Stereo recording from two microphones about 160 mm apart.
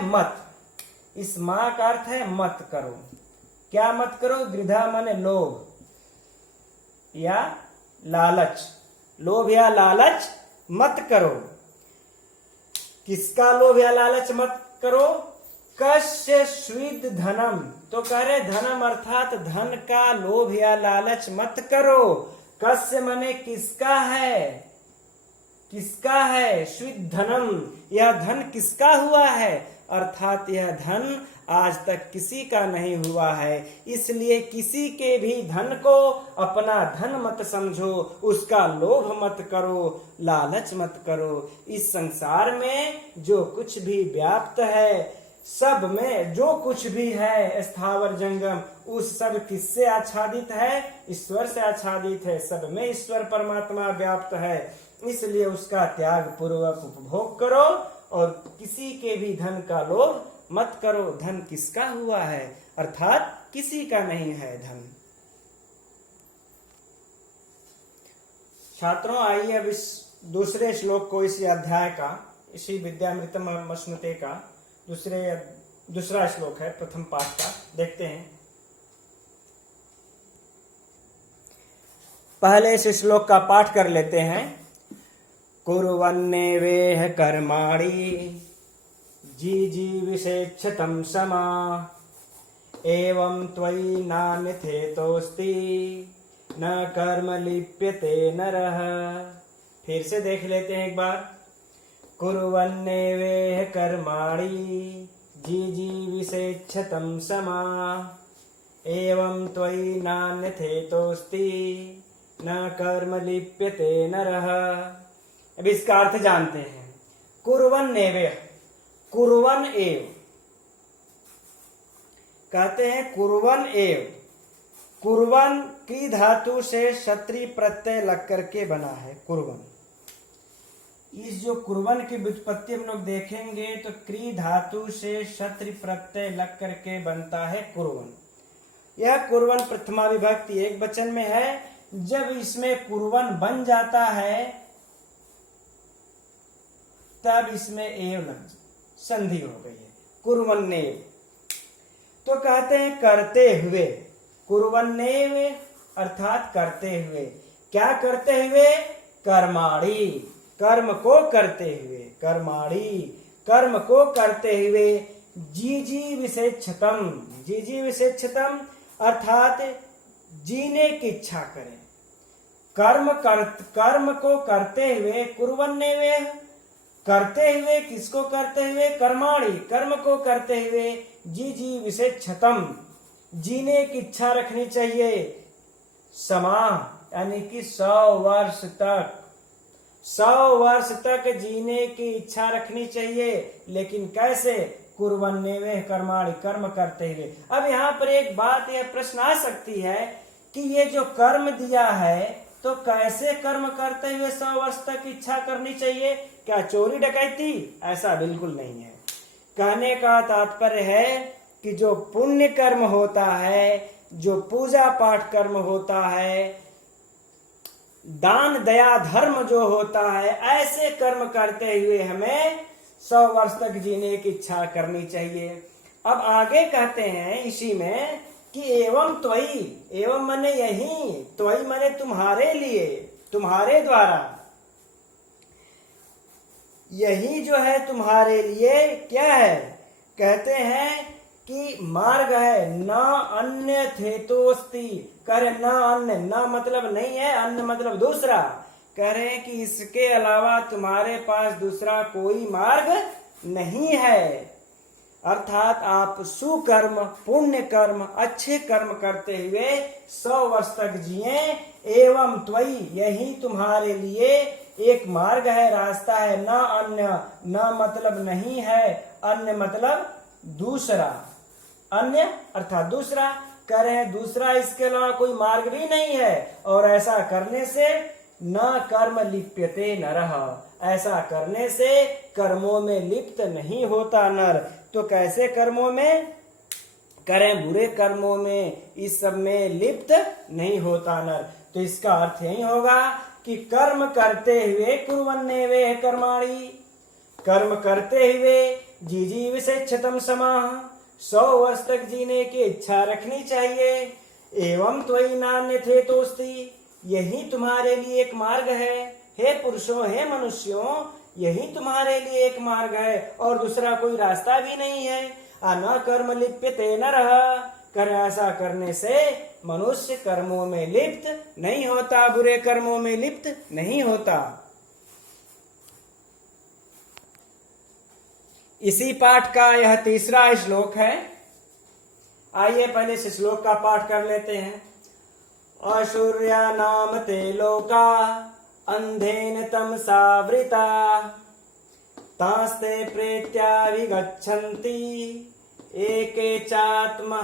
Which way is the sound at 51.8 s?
45° left (ahead or behind).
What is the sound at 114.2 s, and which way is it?
Mantra, 40° left (ahead or behind).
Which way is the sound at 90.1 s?
40° left (ahead or behind).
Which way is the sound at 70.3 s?
50° left (ahead or behind).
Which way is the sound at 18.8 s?
40° left (ahead or behind).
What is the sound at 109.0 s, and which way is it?
Mantra, 45° left (ahead or behind).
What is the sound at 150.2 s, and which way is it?
Speech, 60° left (ahead or behind).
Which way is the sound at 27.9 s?
50° left (ahead or behind).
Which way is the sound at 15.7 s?
30° left (ahead or behind).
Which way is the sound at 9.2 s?
45° left (ahead or behind).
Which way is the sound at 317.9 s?
40° left (ahead or behind).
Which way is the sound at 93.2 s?
45° left (ahead or behind).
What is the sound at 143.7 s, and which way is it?
Speech, 25° left (ahead or behind).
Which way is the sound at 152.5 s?
65° left (ahead or behind).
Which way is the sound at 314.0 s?
40° left (ahead or behind).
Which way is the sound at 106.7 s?
35° left (ahead or behind).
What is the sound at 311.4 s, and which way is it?
Speech, 40° left (ahead or behind).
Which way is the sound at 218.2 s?
50° left (ahead or behind).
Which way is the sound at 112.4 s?
35° left (ahead or behind).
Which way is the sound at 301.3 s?
35° left (ahead or behind).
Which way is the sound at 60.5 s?
50° left (ahead or behind).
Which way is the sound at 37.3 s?
45° left (ahead or behind).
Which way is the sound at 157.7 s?
50° left (ahead or behind).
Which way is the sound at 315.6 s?
45° left (ahead or behind).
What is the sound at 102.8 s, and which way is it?
Mantra, 20° left (ahead or behind).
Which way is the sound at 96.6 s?
35° left (ahead or behind).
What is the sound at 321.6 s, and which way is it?
Speech, 50° left (ahead or behind).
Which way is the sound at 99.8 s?
45° left (ahead or behind).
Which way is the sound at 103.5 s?
35° left (ahead or behind).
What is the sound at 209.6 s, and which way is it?
Speech, 45° left (ahead or behind).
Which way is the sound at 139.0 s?
55° left (ahead or behind).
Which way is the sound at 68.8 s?
50° left (ahead or behind).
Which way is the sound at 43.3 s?
40° left (ahead or behind).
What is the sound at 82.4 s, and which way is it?
Speech, 15° left (ahead or behind).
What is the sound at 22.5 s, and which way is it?
A man's voice, 35° left (ahead or behind).